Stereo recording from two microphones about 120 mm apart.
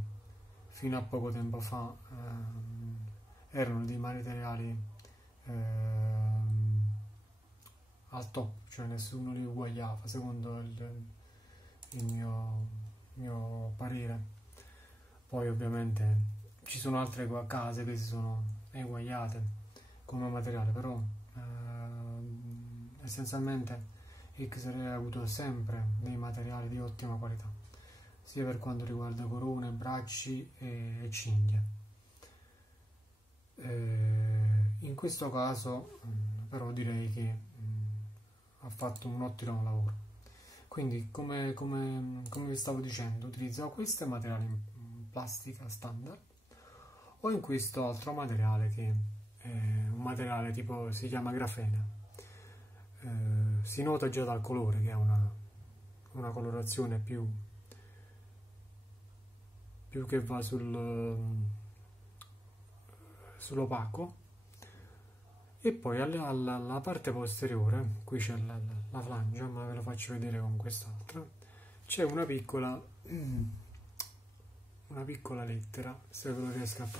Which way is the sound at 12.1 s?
35° left (ahead or behind).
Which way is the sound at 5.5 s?
30° left (ahead or behind).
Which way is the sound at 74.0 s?
25° left (ahead or behind).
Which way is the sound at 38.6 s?
30° left (ahead or behind).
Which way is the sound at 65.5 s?
20° left (ahead or behind).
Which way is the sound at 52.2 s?
25° left (ahead or behind).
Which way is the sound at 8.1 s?
30° left (ahead or behind).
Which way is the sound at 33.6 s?
30° left (ahead or behind).